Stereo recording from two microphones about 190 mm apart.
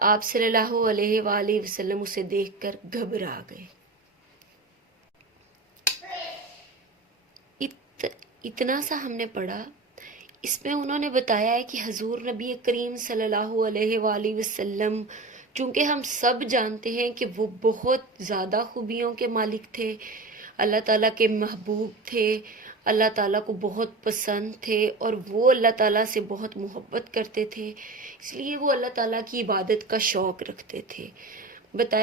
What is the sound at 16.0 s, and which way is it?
A woman's voice, 40° right (ahead or behind).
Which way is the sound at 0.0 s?
50° right (ahead or behind).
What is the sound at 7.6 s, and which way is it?
Speech, 40° right (ahead or behind).